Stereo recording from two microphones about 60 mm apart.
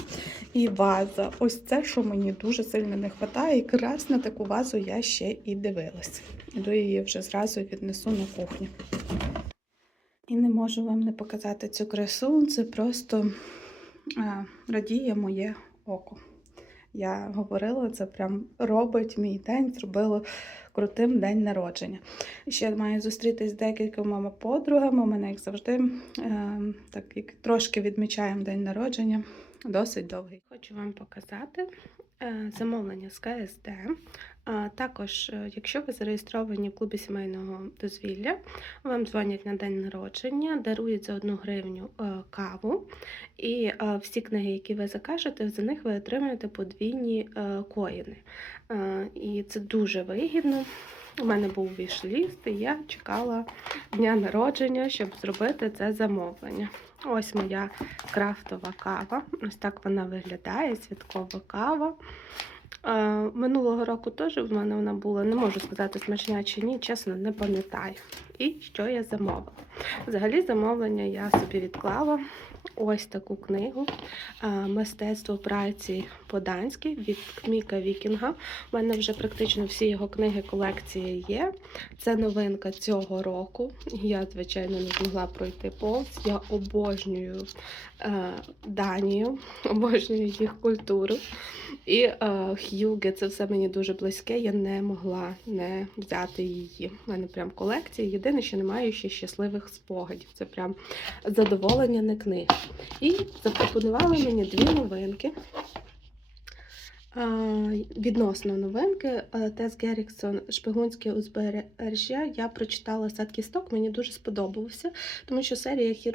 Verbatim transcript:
І ваза. Ось це, що мені дуже сильно не вистачає. Якраз на таку вазу я ще і дивилась. Іду її вже зразу віднесу на кухню. І не можу вам не показати цю красу. Це просто а, радіє моє око. Я говорила, це прям робить мій день, зробило крутим день народження. Ще маю зустрітися з декількома подругами. У мене, як завжди, так як трошки відмічаємо день народження, досить довгий. Хочу вам показати замовлення з ка ес де. Також, якщо ви зареєстровані в клубі сімейного дозвілля, вам дзвонять на день народження, дарують за одну гривню каву, і всі книги, які ви закажете, за них ви отримаєте подвійні коїни. І це дуже вигідно. У мене був віш-ліст, і я чекала дня народження, щоб зробити це замовлення. Ось моя крафтова кава. Ось так вона виглядає, святкова кава. Минулого року теж в мене вона була, не можу сказати, смачна чи ні, чесно, не пам'ятаю. І що я замовила? Взагалі замовлення я собі відклала ось таку книгу «Мистецтво праці по-данськи» від Міка Вікінга. У мене вже практично всі його книги колекції є. Це новинка цього року. Я, звичайно, не змогла пройти повз. Я обожнюю е, Данію, обожнюю їх культуру. І е, Х'юге, це все мені дуже близьке, я не могла не взяти її. У мене прям колекція. Єдине, що немає ще щасливих спогадів. Це прям задоволення не книг. І запропонували мені дві новинки. Відносно новинки. Тес Герріксон «Шпигунське узбережжя». Я прочитала «Сад кісток», мені дуже сподобався, тому що серія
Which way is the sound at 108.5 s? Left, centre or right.
Left.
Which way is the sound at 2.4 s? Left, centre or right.
Left.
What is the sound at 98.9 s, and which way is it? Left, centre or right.
Speech, left.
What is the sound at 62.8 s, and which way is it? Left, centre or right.
Speech, left.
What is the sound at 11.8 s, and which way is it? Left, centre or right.
Speech, left.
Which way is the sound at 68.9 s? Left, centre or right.
Left.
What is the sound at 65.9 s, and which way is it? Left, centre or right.
Speech, left.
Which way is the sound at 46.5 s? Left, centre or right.
Left.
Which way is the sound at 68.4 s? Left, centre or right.
Left.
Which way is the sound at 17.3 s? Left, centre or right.
Left.